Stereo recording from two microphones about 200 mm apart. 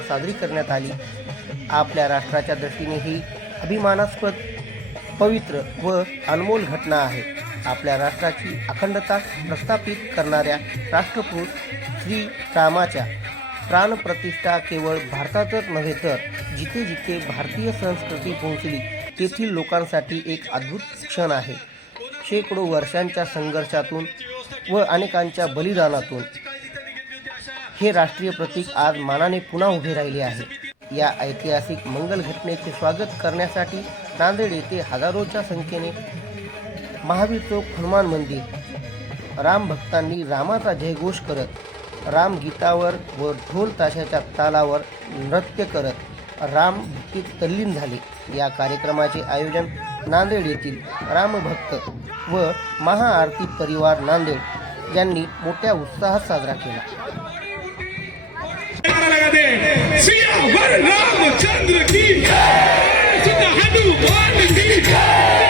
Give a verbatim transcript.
साजरी करण्यात आली. आपल्या राष्ट्राच्या दृष्टीने ही अभिमानास्पद, पवित्र व अनमोल घटना आहे. आपल्या राष्ट्राची अखंडता प्रस्थापित करणाऱ्या राष्ट्रपुरुष श्री रामाच्या प्राणप्रतिष्ठा केवळ भारतातच नव्हे तर जिथे जिथे भारतीय संस्कृती पोहोचली तेथील लोकांसाठी एक अद्भुत क्षण आहे. शेकडो वर्षांच्या संघर्षातून व अनेकांच्या बलिदानातून हे राष्ट्रीय प्रतीक आज मानाने पुन्हा उभे राहिले आहे. या ऐतिहासिक मंगल घटनेचे स्वागत करण्यासाठी नांदेड येथे हजारोच्या संख्येने महावीर चौक हनुमान मंदिर राम भक्तांनी रामाचा जयघोष करत रामगीतावर व ढोल ताशाच्या तालावर नृत्य करत राम भक्तीत तल्लीन झाले. या कार्यक्रमाचे आयोजन नांदेड येथील रामभक्त व महाआरती परिवार नांदेड यांनी मोठ्या उत्साहात साजरा केला. रामचंद्र की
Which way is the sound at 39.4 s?
15° right (ahead or behind).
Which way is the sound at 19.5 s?
15° right (ahead or behind).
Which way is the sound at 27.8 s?
15° right (ahead or behind).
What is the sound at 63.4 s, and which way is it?
Music, 65° left (ahead or behind).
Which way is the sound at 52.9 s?
15° right (ahead or behind).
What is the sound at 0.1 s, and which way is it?
Speech, 10° right (ahead or behind).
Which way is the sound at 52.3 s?
30° right (ahead or behind).